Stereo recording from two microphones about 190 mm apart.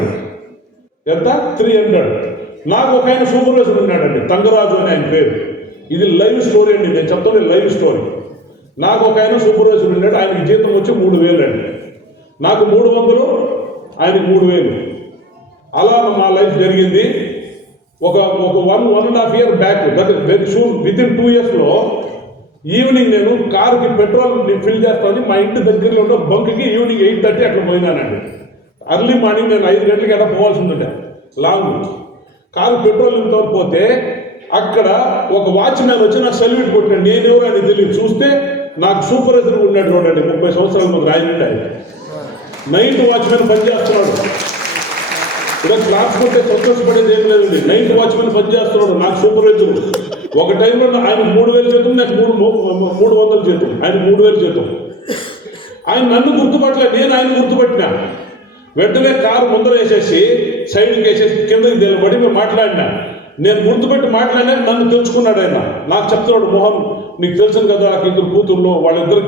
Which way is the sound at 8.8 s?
55° left (ahead or behind).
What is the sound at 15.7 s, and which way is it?
A man's voice, 55° left (ahead or behind).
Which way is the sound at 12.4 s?
55° left (ahead or behind).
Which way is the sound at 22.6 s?
55° left (ahead or behind).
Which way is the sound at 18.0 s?
55° left (ahead or behind).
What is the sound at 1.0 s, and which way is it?
A man's voice, 40° left (ahead or behind).